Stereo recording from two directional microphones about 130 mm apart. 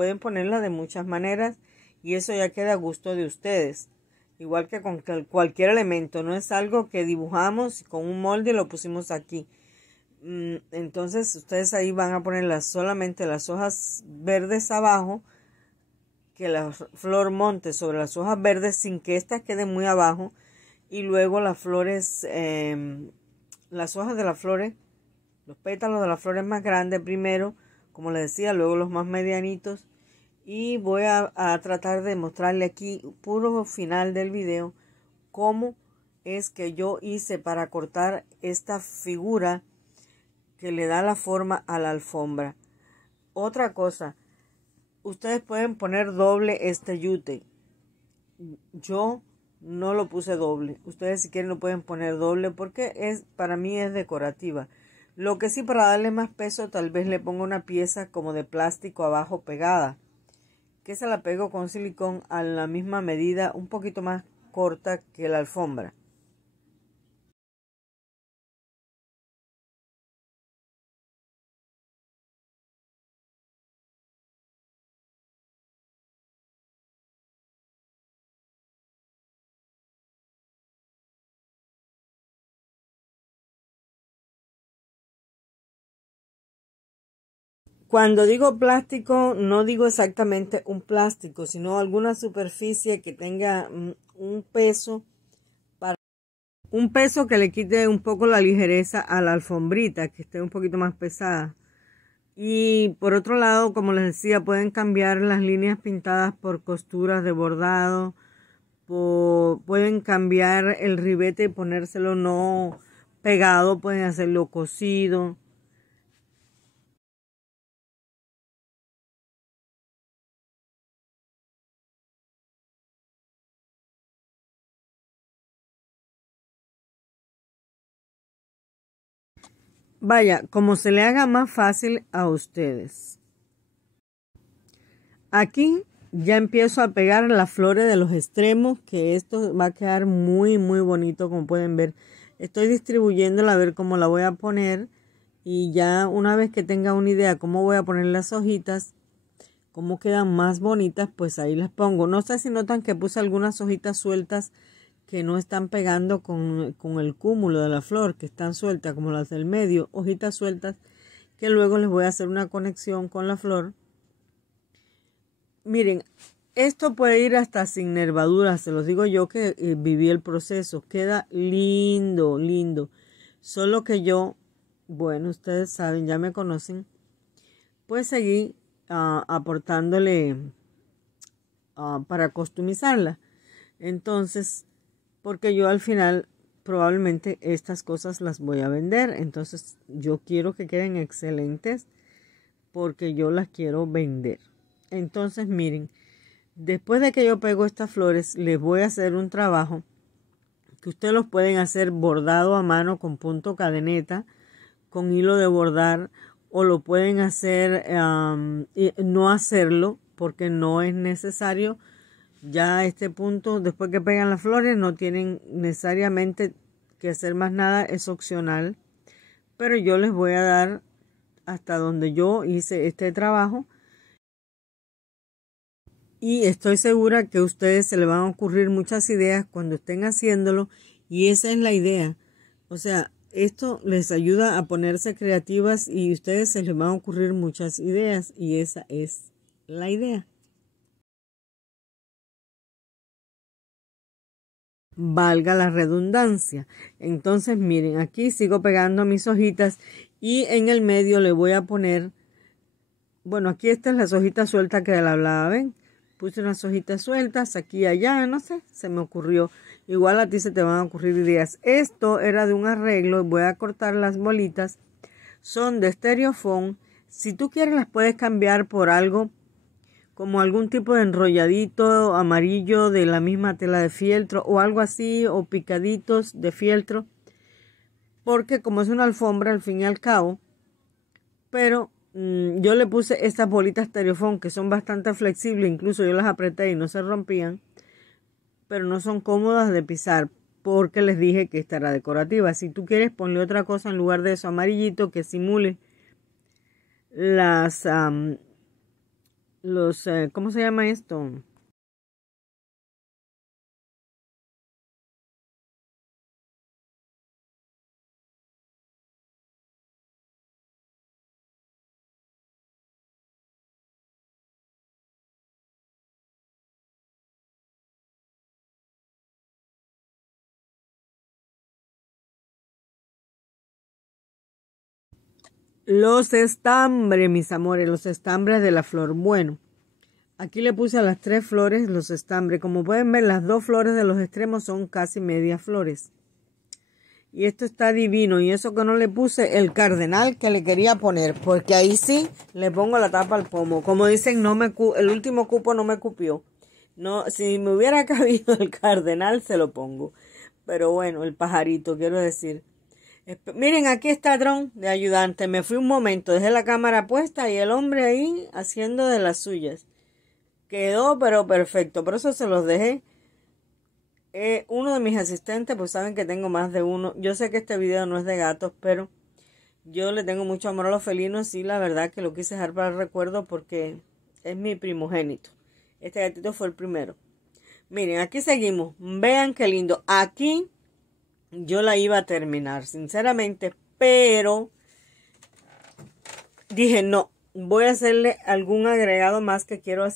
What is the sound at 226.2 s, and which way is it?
Speech, 25° left (ahead or behind).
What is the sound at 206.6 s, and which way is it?
Speech, 30° left (ahead or behind).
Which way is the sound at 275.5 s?
25° left (ahead or behind).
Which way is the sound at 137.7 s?
40° left (ahead or behind).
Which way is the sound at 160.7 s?
30° left (ahead or behind).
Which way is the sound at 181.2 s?
30° left (ahead or behind).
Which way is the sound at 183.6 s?
35° left (ahead or behind).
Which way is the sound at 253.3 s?
25° left (ahead or behind).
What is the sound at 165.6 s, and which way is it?
A woman's voice, 30° left (ahead or behind).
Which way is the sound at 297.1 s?
20° left (ahead or behind).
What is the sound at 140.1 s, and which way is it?
Speech, 25° left (ahead or behind).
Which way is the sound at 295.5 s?
20° left (ahead or behind).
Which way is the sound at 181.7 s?
30° left (ahead or behind).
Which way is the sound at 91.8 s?
25° left (ahead or behind).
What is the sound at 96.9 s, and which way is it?
Speech, 15° left (ahead or behind).